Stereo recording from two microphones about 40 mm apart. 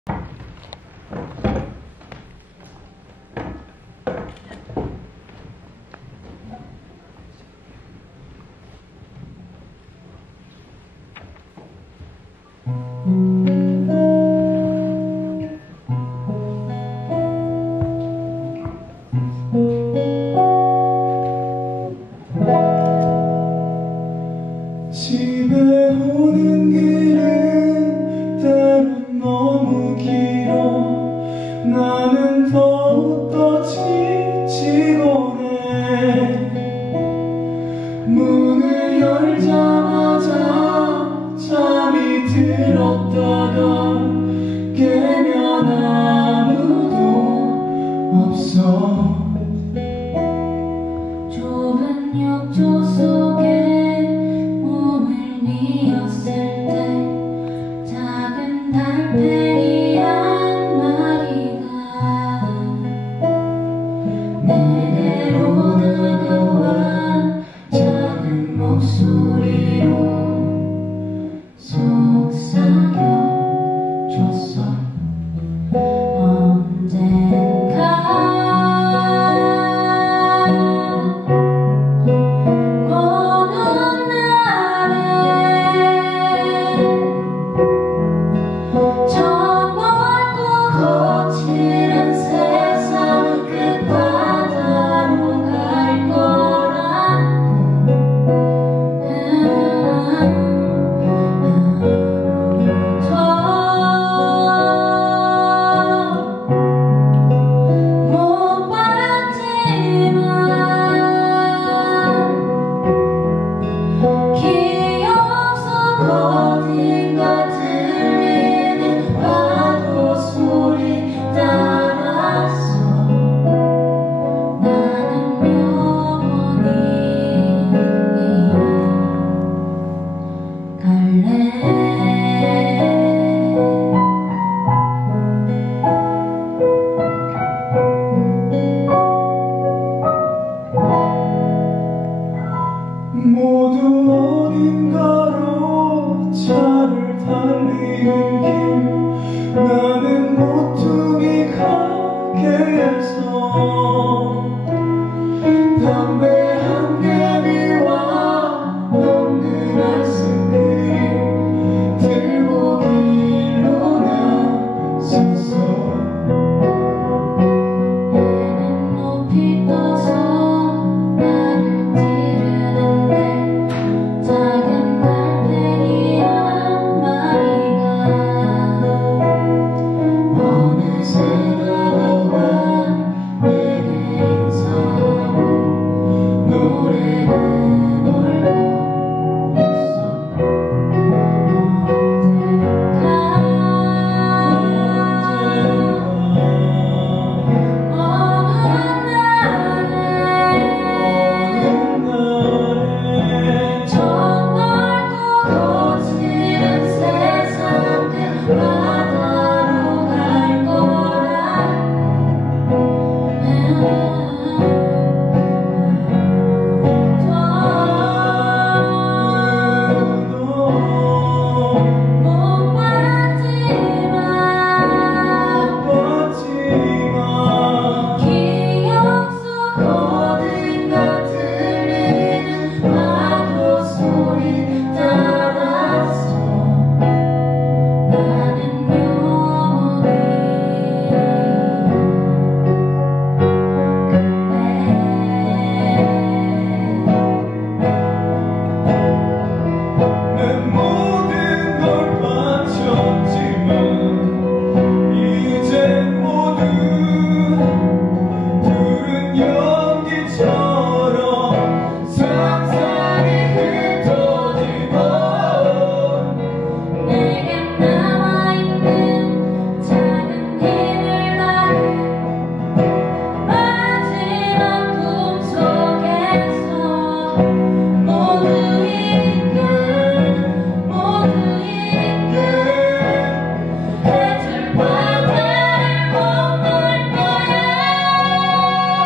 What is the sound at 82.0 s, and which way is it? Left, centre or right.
Music, right.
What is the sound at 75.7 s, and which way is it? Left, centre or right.
Music, right.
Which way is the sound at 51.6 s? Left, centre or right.
Right.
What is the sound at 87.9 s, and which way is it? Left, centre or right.
Music, right.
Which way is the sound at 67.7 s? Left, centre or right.
Right.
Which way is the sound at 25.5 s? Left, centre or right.
Right.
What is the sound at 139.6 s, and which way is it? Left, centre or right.
Music, right.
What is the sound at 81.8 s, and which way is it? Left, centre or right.
Music, right.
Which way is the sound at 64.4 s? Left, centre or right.
Right.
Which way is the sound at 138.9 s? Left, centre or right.
Right.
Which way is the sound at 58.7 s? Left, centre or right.
Right.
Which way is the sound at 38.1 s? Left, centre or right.
Right.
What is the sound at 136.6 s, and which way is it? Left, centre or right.
Music, right.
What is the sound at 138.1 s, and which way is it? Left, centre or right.
Music, right.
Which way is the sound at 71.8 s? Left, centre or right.
Right.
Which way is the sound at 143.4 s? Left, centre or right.
Right.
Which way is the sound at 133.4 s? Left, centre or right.
Right.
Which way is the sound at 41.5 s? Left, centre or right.
Right.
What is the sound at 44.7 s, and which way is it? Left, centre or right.
Music, right.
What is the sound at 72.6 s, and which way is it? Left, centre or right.
Music, right.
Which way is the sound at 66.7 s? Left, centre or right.
Right.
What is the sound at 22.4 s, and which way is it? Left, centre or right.
Music, right.